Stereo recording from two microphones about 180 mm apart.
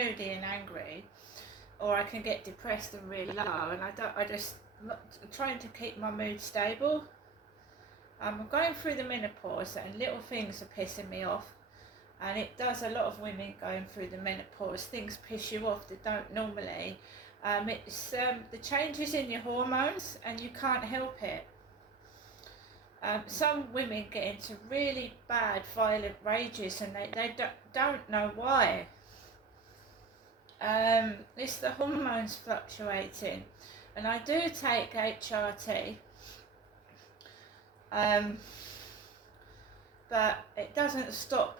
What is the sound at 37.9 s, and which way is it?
A woman's voice, 20° left (ahead or behind).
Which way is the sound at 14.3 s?
20° left (ahead or behind).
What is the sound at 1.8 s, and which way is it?
A woman's voice, 20° left (ahead or behind).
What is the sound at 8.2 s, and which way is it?
A woman's voice, 20° left (ahead or behind).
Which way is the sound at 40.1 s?
20° left (ahead or behind).